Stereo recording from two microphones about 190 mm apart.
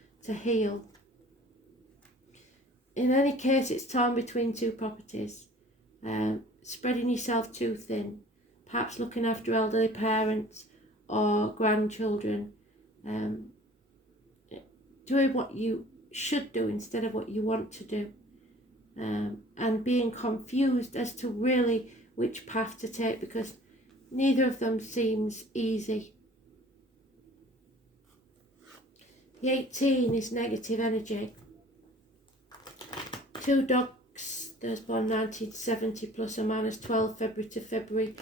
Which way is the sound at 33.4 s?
40° left (ahead or behind).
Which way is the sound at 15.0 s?
35° left (ahead or behind).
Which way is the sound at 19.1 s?
35° left (ahead or behind).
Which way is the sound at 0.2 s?
40° left (ahead or behind).